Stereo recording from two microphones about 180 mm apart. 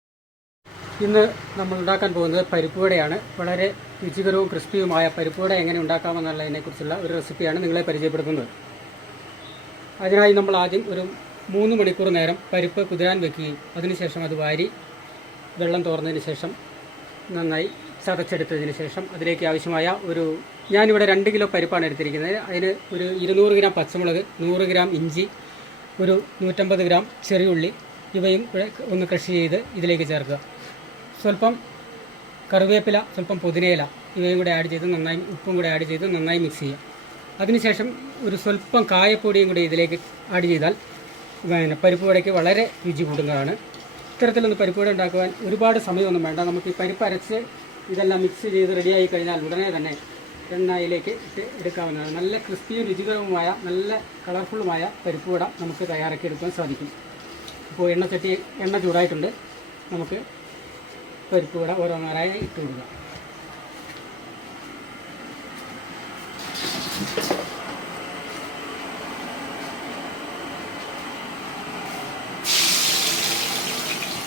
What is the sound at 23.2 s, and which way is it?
Speech, 30° right (ahead or behind).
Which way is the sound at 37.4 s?
70° right (ahead or behind).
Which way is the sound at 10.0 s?
20° right (ahead or behind).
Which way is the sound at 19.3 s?
5° right (ahead or behind).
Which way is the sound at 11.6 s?
45° right (ahead or behind).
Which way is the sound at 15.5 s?
30° right (ahead or behind).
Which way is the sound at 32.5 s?
80° right.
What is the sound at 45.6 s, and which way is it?
Speech, 30° right (ahead or behind).